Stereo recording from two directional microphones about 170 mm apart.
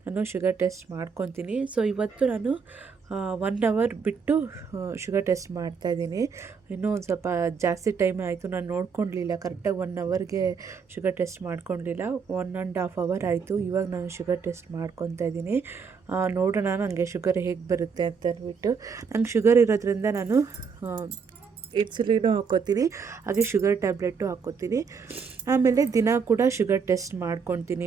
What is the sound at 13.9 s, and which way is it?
Speech, 15° right (ahead or behind).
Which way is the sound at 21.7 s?
30° right (ahead or behind).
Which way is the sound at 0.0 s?
10° right (ahead or behind).